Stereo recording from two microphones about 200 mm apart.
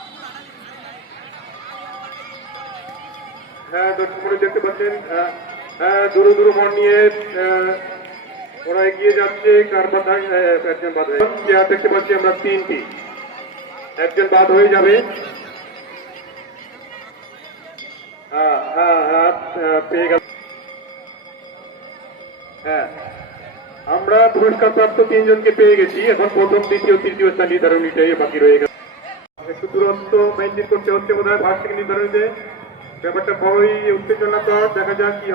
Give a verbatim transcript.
দর্শক দেখতে পাচ্ছেন দূরে দূরে মন নিয়ে ওরা এগিয়ে যাচ্ছে। কার বাধা একজন বাদ হয়ে চেয়ার দেখতে পাচ্ছি আমরা তিনটি, একজন বাদ হয়ে যাবে। হ্যাঁ হ্যাঁ হ্যাঁ পেয়ে গেল। হ্যাঁ আমরা পুরস্কার প্রাপ্ত তিনজনকে পেয়ে গেছি। এখন প্রথম দ্বিতীয় তৃতীয় স্থান নির্ধারণীটাই বাকি রয়ে গেল। একটু দূরত্ব মেনটেন করতে হচ্ছে বোধ হয় ফার্স্ট সেকেন্ড নির্ধারণীতে। ব্যাপারটা বড়ই উত্তেজনাকর, দেখা যাক কি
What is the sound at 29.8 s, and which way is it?
Speech, 60° left (ahead or behind).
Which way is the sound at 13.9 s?
60° left (ahead or behind).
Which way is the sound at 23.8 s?
50° left (ahead or behind).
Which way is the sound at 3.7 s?
55° left (ahead or behind).